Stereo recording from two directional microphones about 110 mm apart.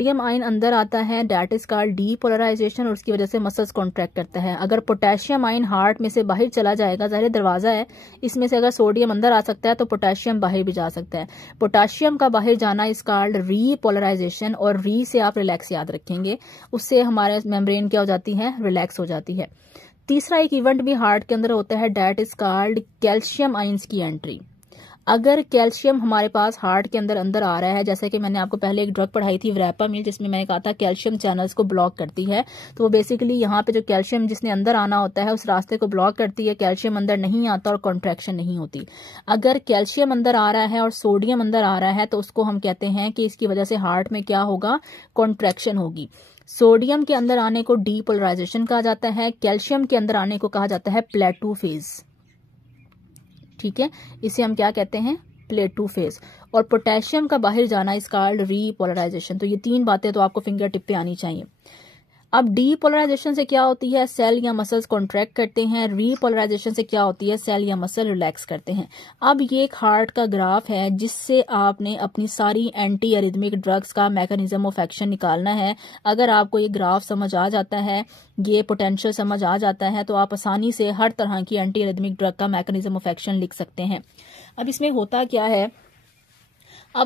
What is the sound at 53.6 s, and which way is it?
Speech, 30° left (ahead or behind).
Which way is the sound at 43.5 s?
35° left (ahead or behind).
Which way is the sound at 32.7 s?
25° left (ahead or behind).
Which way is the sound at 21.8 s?
30° left (ahead or behind).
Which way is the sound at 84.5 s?
90° left.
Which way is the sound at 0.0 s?
30° left (ahead or behind).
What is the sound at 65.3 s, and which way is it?
A woman's voice, 40° left (ahead or behind).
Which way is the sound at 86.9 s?
60° left (ahead or behind).